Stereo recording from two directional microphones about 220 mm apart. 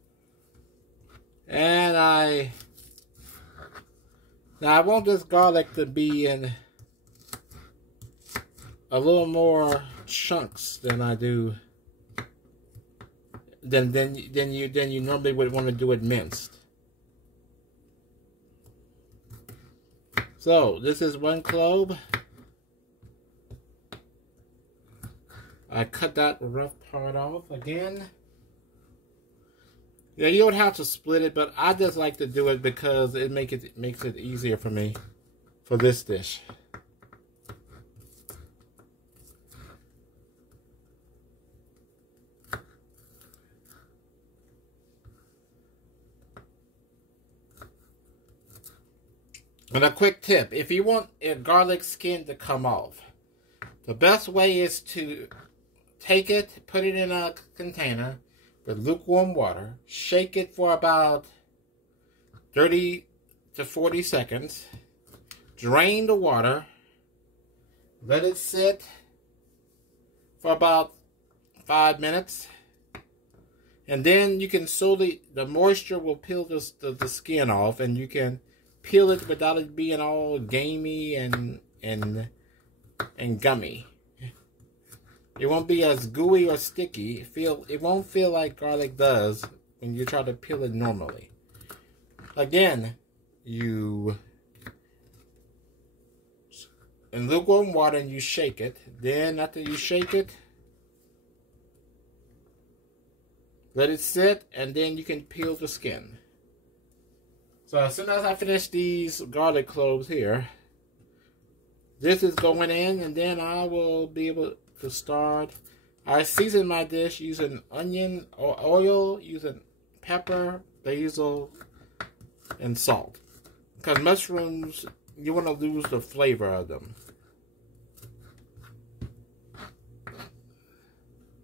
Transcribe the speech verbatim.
And I... Now, I want this garlic to be in a little more chunks than I do... Than, than, than, you, than you normally would want to do it minced. So, this is one clove. I cut that rough part off again. Yeah, you don't have to split it, but I just like to do it because it, make it, it makes it easier for me for this dish. And a quick tip, if you want a garlic skin to come off, the best way is to take it, put it in a container with lukewarm water, shake it for about thirty to forty seconds, drain the water, let it sit for about five minutes, and then you can slowly, the moisture will peel the, the, the skin off, and you can peel it without it being all gamey and and and gummy. It won't be as gooey or sticky. Feel it won't feel like garlic does when you try to peel it normally. Again, you in lukewarm water and you shake it. Then after you shake it, let it sit, and then you can peel the skin. So as soon as I finish these garlic cloves here, this is going in, and then I will be able to start. I season my dish using onion or oil, using pepper, basil, and salt. Because mushrooms, you want to lose the flavor of them.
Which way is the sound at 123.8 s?
35° left (ahead or behind).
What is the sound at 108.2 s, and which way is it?
Speech, 40° left (ahead or behind).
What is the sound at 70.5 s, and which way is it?
Speech, 30° left (ahead or behind).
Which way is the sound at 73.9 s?
30° left (ahead or behind).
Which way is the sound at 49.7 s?
25° left (ahead or behind).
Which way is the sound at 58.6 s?
25° left (ahead or behind).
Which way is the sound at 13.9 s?
25° left (ahead or behind).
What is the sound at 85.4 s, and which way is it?
Speech, 30° left (ahead or behind).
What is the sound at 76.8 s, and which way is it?
Speech, 35° left (ahead or behind).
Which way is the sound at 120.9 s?
35° left (ahead or behind).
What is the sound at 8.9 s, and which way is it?
Speech, 25° left (ahead or behind).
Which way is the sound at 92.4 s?
30° left (ahead or behind).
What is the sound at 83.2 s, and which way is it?
Speech, 30° left (ahead or behind).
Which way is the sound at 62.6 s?
35° left (ahead or behind).